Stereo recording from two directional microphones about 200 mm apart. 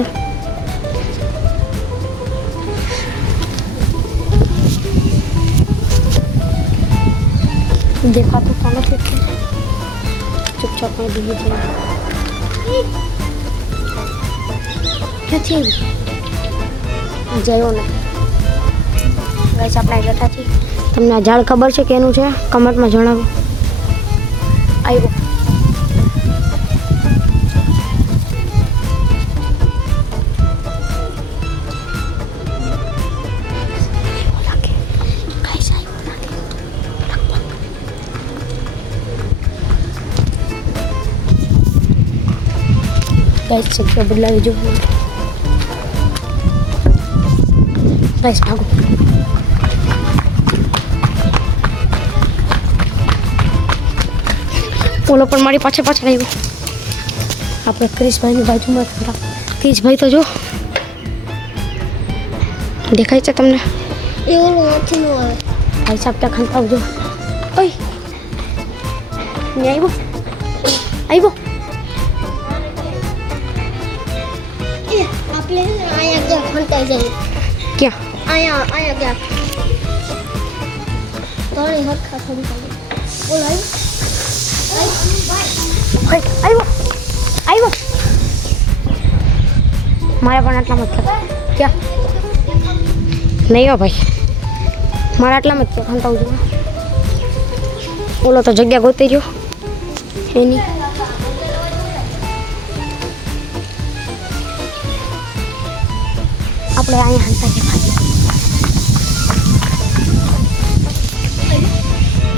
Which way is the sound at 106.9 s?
15° left (ahead or behind).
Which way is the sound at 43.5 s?
25° left (ahead or behind).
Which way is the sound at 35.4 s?
25° left (ahead or behind).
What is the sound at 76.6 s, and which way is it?
Speech, 20° left (ahead or behind).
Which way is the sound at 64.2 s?
40° left (ahead or behind).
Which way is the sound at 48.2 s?
20° left (ahead or behind).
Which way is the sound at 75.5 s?
35° right (ahead or behind).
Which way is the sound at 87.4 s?
10° left (ahead or behind).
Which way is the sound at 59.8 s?
10° left (ahead or behind).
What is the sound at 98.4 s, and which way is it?
Speech, 5° right (ahead or behind).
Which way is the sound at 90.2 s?
10° left (ahead or behind).